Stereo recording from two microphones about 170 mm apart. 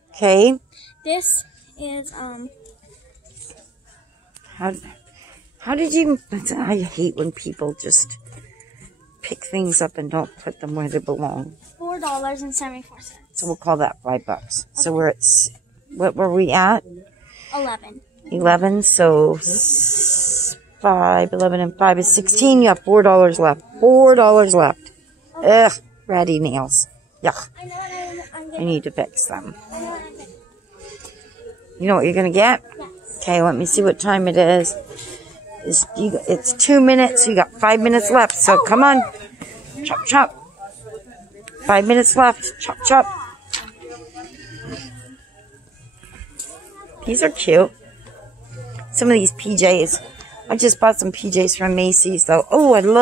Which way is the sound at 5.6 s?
15° right (ahead or behind).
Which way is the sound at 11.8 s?
20° left (ahead or behind).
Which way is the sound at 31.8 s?
10° right (ahead or behind).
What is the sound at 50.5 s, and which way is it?
A woman's voice, 20° right (ahead or behind).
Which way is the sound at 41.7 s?
10° right (ahead or behind).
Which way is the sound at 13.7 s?
25° right (ahead or behind).